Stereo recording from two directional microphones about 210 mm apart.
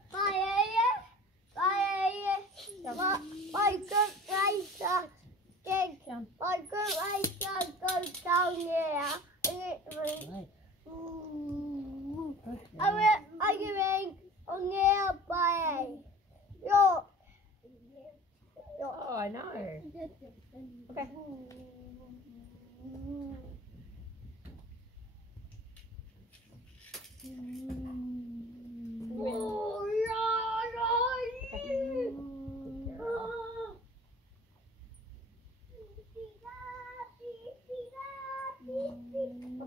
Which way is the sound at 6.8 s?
Centre (ahead or behind).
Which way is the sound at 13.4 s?
10° right (ahead or behind).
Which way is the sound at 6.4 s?
10° right (ahead or behind).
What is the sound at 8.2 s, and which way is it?
Child singing, 10° right (ahead or behind).